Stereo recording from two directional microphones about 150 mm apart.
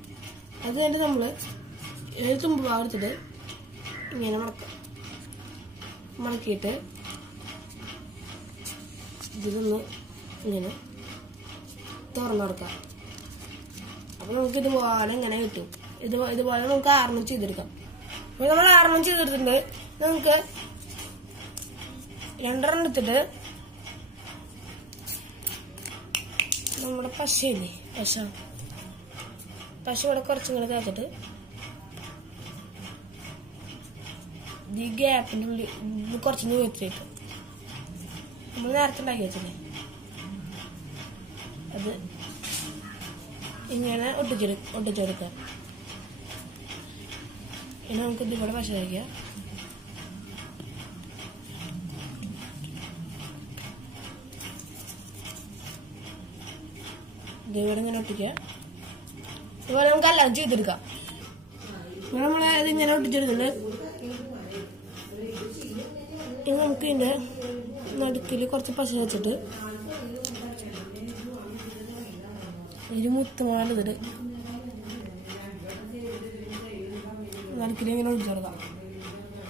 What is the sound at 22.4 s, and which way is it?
A woman's voice, 40° right (ahead or behind).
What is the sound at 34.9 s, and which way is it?
A woman's voice, 70° right (ahead or behind).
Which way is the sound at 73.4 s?
80° right.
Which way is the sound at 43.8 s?
60° right (ahead or behind).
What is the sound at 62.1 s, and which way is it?
A woman's voice, 35° right (ahead or behind).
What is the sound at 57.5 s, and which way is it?
A woman's voice, 55° right (ahead or behind).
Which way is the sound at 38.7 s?
70° right (ahead or behind).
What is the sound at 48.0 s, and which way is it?
A woman's voice, 55° right (ahead or behind).